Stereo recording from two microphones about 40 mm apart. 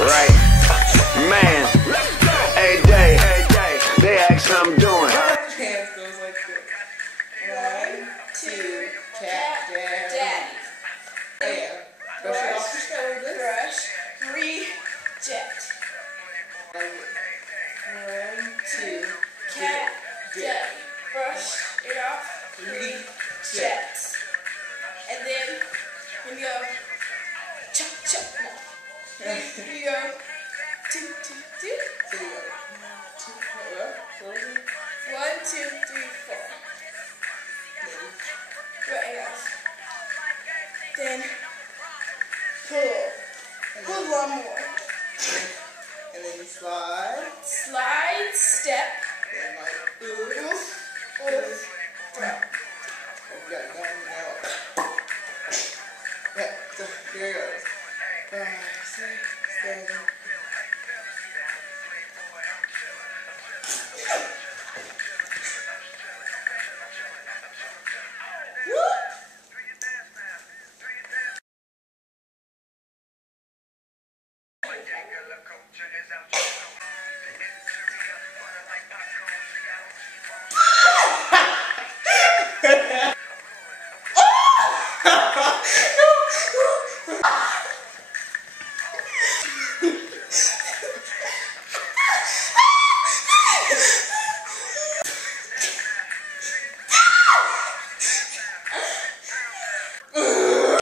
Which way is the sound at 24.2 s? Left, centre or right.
Left.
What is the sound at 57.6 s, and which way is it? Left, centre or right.
Music, left.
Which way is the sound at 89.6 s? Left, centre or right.
Centre.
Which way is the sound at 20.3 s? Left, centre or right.
Centre.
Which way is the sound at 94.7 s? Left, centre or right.
Centre.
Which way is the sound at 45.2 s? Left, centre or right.
Centre.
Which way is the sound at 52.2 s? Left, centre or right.
Left.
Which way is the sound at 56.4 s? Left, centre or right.
Centre.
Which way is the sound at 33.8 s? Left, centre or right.
Left.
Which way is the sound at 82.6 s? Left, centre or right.
Centre.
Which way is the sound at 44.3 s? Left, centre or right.
Left.